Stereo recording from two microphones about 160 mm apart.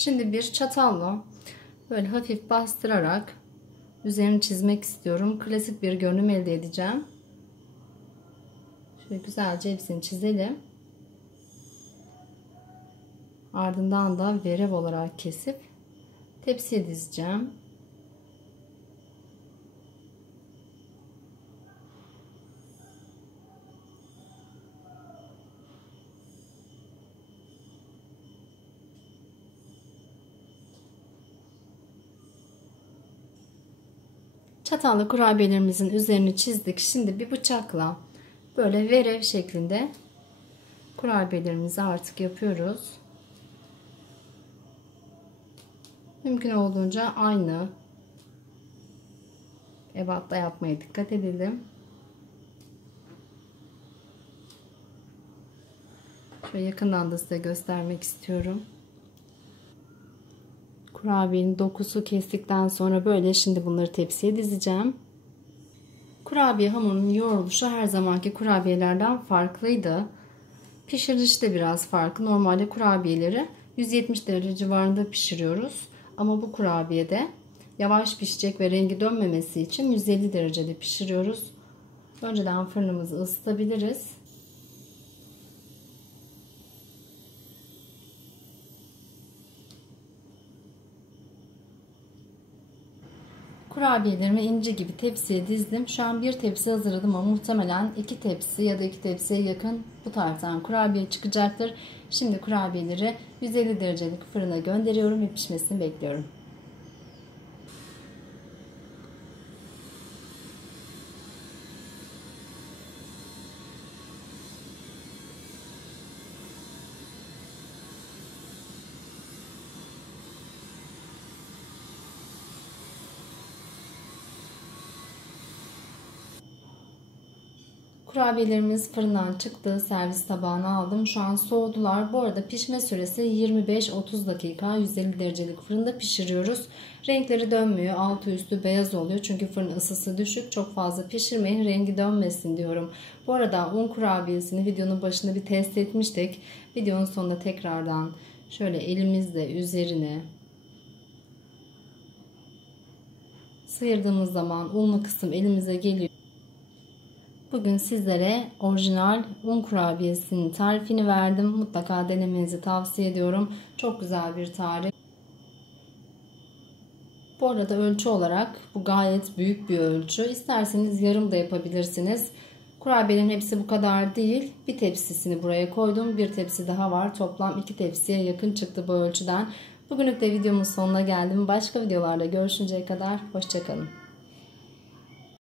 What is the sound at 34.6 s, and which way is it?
A woman's voice, 40° left (ahead or behind).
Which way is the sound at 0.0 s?
55° left (ahead or behind).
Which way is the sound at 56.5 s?
65° left (ahead or behind).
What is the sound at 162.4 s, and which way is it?
A woman's voice, 35° left (ahead or behind).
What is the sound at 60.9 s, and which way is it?
A woman's voice, 35° left (ahead or behind).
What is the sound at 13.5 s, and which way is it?
Speech, 55° left (ahead or behind).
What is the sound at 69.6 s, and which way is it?
Speech, 60° left (ahead or behind).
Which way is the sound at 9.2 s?
50° left (ahead or behind).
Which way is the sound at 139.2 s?
35° left (ahead or behind).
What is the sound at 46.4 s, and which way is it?
Speech, 60° left (ahead or behind).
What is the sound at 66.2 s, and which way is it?
A woman's voice, 40° left (ahead or behind).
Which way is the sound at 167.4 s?
40° left (ahead or behind).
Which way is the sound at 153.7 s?
40° left (ahead or behind).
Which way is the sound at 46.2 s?
60° left (ahead or behind).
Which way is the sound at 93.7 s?
30° left (ahead or behind).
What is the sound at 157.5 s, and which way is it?
A woman's voice, 35° left (ahead or behind).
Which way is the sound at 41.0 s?
65° left (ahead or behind).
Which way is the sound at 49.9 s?
65° left (ahead or behind).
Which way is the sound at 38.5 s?
65° left (ahead or behind).